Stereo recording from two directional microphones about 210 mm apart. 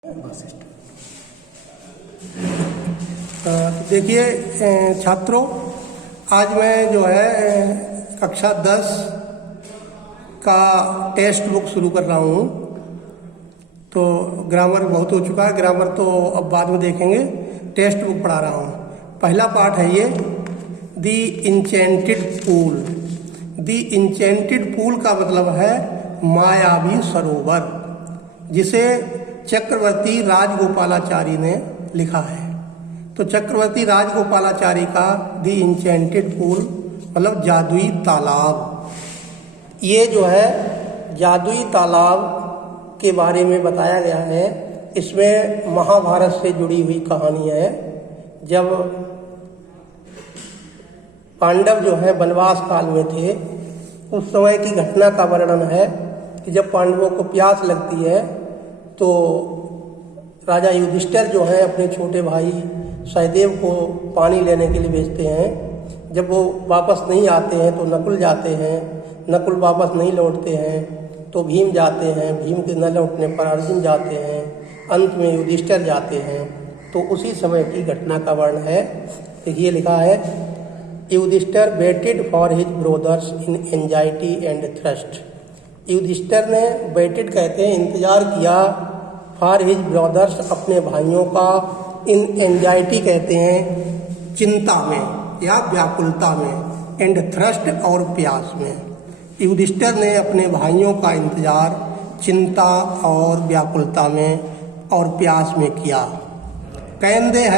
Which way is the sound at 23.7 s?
55° right (ahead or behind).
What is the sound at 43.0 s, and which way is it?
A man's voice, 25° right (ahead or behind).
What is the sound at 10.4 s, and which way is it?
A man's voice, 50° right (ahead or behind).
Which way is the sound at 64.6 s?
25° right (ahead or behind).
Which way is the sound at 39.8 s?
30° right (ahead or behind).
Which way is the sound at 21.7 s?
55° right (ahead or behind).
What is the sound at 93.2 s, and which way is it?
A man's voice, 45° right (ahead or behind).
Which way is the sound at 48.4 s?
30° right (ahead or behind).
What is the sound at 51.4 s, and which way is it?
A man's voice, 25° right (ahead or behind).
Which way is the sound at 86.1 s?
25° right (ahead or behind).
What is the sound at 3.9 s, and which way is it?
A man's voice, 55° right (ahead or behind).